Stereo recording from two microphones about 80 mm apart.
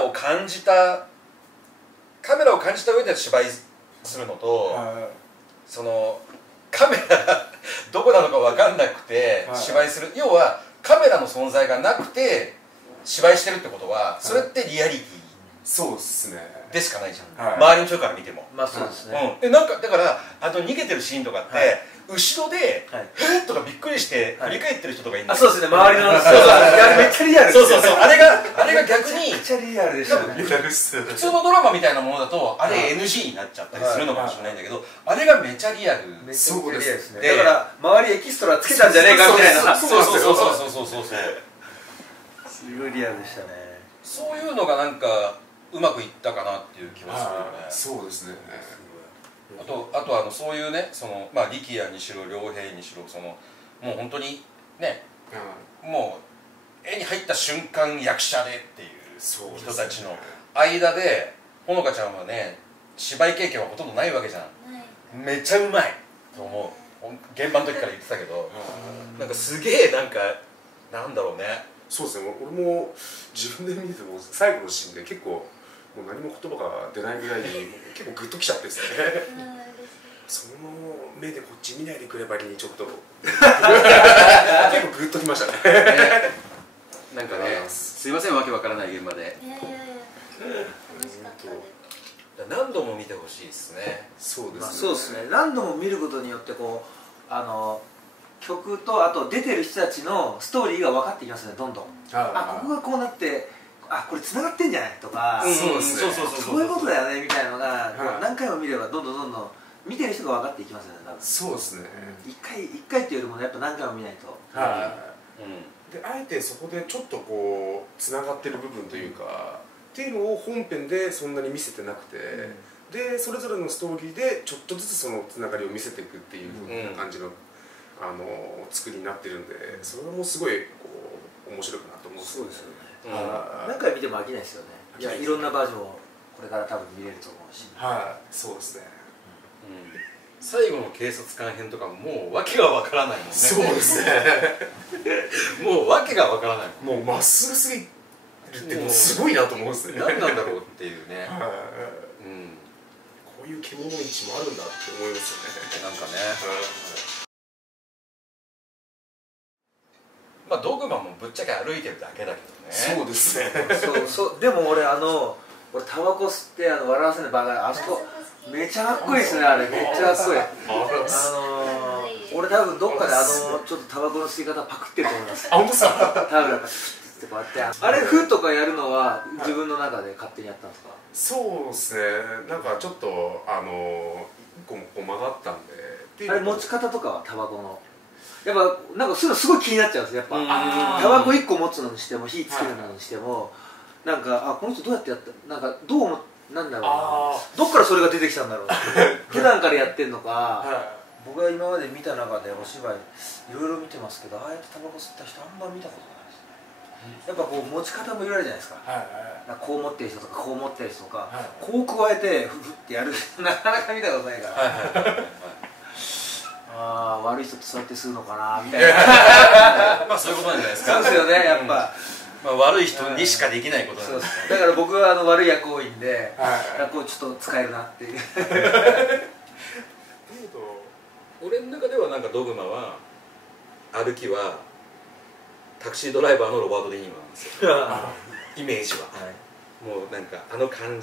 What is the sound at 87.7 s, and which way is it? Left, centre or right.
Speech, centre.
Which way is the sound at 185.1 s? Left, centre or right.
Centre.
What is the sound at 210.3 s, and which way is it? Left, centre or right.
Speech, centre.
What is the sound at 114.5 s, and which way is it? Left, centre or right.
Speech, centre.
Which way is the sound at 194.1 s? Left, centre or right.
Centre.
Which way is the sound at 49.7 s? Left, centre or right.
Centre.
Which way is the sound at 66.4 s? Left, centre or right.
Centre.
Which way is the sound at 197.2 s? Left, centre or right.
Centre.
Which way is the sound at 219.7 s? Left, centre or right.
Centre.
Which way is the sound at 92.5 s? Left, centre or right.
Centre.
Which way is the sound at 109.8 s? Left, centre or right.
Centre.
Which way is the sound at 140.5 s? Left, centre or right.
Centre.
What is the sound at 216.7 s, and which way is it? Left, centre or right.
Speech, centre.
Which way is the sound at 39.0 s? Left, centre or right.
Left.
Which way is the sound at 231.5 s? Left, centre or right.
Centre.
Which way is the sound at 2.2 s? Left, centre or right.
Centre.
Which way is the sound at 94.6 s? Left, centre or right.
Left.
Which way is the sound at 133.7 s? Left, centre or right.
Left.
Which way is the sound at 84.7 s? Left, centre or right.
Centre.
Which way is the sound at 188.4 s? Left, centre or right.
Centre.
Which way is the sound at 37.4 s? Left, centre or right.
Centre.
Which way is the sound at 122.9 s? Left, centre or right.
Centre.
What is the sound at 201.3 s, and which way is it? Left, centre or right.
Speech, centre.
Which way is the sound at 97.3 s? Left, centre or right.
Centre.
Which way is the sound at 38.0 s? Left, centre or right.
Centre.